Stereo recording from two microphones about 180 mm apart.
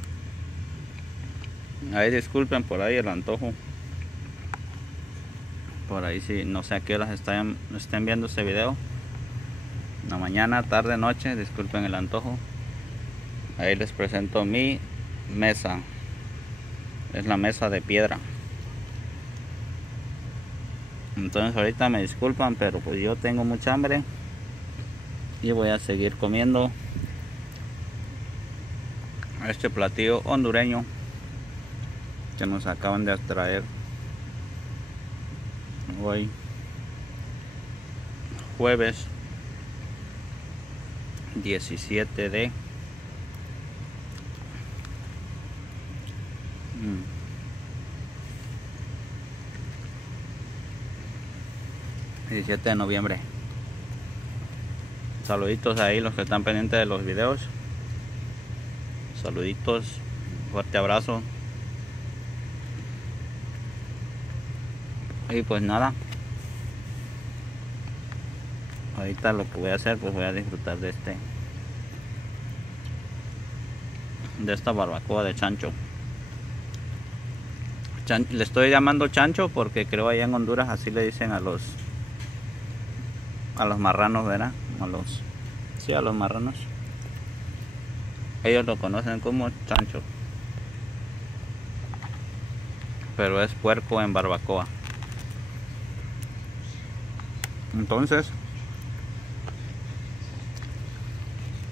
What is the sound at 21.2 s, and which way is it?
Speech, 5° right (ahead or behind).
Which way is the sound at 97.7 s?
15° right (ahead or behind).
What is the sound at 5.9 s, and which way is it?
Speech, 10° right (ahead or behind).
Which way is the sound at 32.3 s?
25° right (ahead or behind).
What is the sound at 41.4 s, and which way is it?
Speech, 5° right (ahead or behind).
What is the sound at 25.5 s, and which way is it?
Speech, 25° right (ahead or behind).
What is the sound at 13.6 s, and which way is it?
Speech, 5° right (ahead or behind).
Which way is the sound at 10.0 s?
15° right (ahead or behind).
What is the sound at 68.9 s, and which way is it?
Speech, 10° right (ahead or behind).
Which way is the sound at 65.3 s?
5° right (ahead or behind).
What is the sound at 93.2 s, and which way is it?
Speech, 5° right (ahead or behind).